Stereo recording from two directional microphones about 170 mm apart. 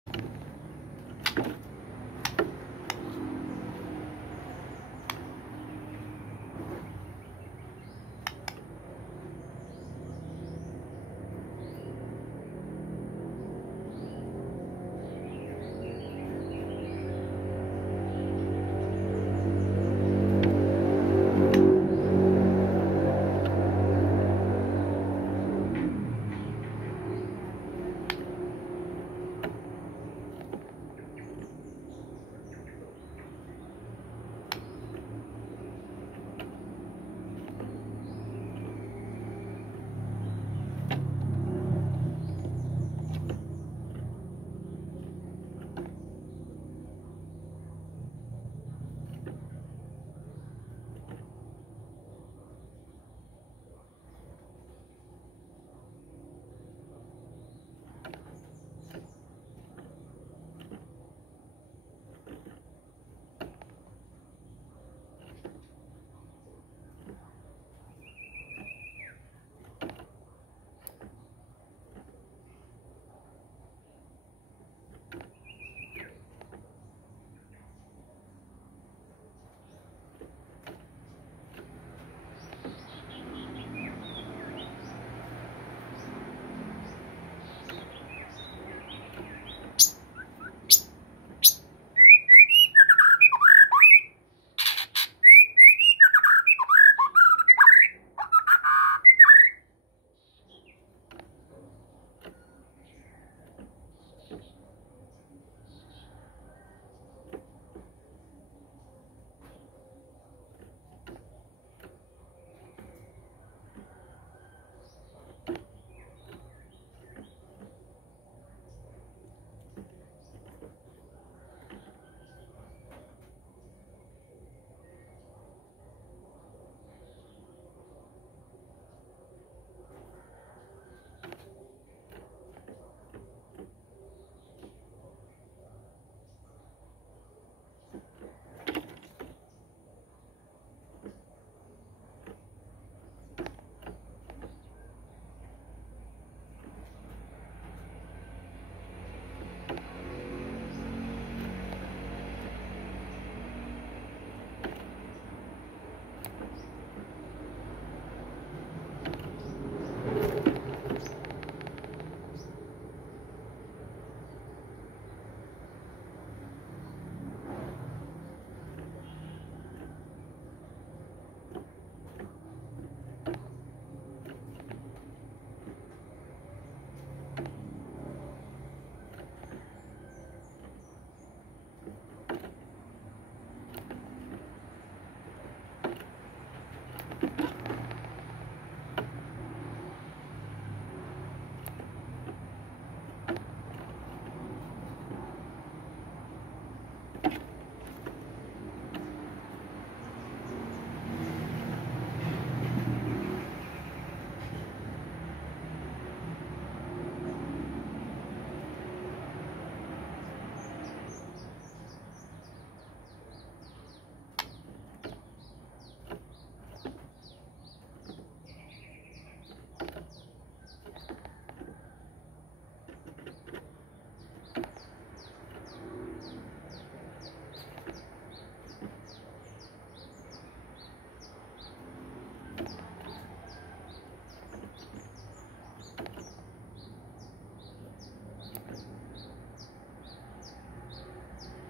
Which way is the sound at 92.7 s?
40° left (ahead or behind).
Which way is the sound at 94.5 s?
35° left (ahead or behind).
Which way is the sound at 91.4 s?
40° left (ahead or behind).